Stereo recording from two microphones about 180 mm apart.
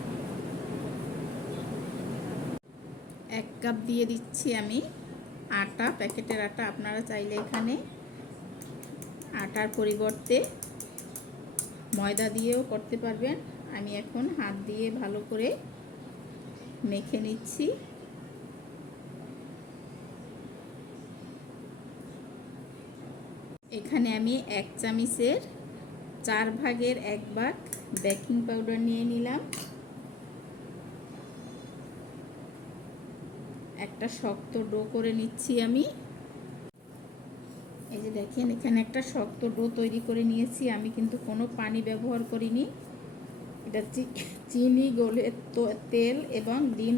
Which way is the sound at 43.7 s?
50° left (ahead or behind).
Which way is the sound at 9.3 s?
70° left (ahead or behind).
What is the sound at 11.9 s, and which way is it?
A woman's voice, 65° left (ahead or behind).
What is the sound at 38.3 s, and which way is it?
A woman's voice, 70° left (ahead or behind).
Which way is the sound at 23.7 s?
65° left (ahead or behind).